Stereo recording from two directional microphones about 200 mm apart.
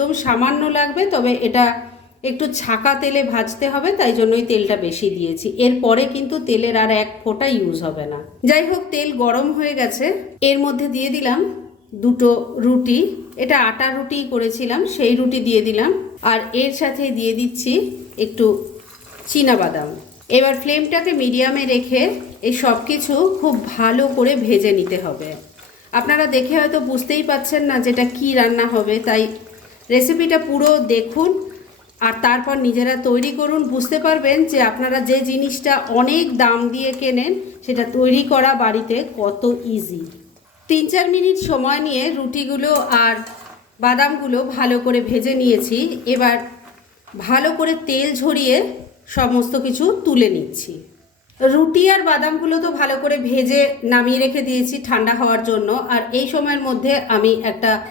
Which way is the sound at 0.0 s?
40° left (ahead or behind).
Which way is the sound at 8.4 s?
40° left (ahead or behind).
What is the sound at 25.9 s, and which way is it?
A woman's voice, 40° left (ahead or behind).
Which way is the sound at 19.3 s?
40° left (ahead or behind).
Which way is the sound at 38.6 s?
35° left (ahead or behind).